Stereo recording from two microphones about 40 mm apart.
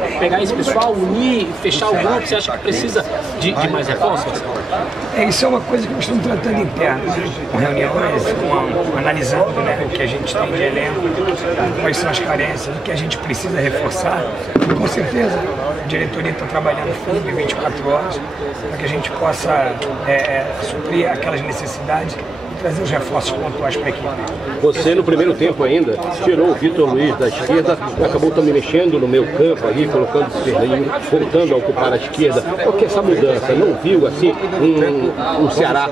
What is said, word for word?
Pegar esse pessoal, unir, fechar o grupo, você acha que precisa de, de mais reforços? É, isso é uma coisa que nós estamos tratando interno, com reuniões, com, analisando, né, o que a gente tem de elenco, quais são as carências, o que a gente precisa reforçar. Com certeza, a diretoria está trabalhando firme vinte e quatro horas para que a gente possa é, é, suprir aquelas necessidades e trazer os reforços pontuais para a equipe. Você, no primeiro tempo ainda, tirou o Vitor Luiz da esquerda, acabou também mexendo no meio campo ali, colocando o Serginho, voltando a ocupar a esquerda. Por que essa mudança? Não viu, assim, um, um Ceará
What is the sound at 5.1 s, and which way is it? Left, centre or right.
A man's voice, centre.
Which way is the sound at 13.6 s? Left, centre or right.
Centre.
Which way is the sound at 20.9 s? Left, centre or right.
Centre.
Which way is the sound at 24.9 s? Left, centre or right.
Centre.